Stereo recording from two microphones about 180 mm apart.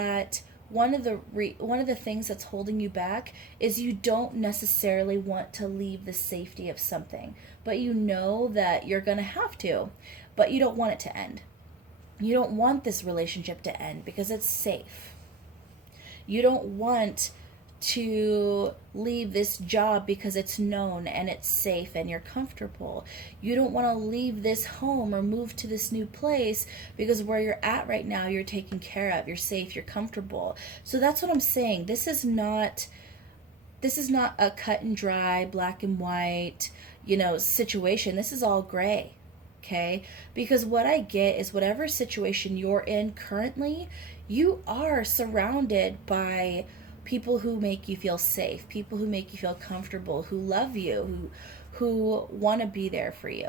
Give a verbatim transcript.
that one of the re- one of the things that's holding you back is you don't necessarily want to leave the safety of something, but you know that you're going to have to, but you don't want it to end. You don't want this relationship to end because it's safe. You don't want to leave this job because it's known and it's safe and you're comfortable. You don't want to leave this home or move to this new place because where you're at right now, you're taken care of, you're safe, you're comfortable. So that's what I'm saying. This is not, this is not a cut and dry, black and white, you know, situation. This is all gray. Okay? Because what I get is whatever situation you're in currently, you are surrounded by people who make you feel safe, people who make you feel comfortable, who love you, who who want to be there for you.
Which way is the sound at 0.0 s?
55° right (ahead or behind).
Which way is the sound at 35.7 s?
55° right (ahead or behind).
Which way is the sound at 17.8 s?
55° right (ahead or behind).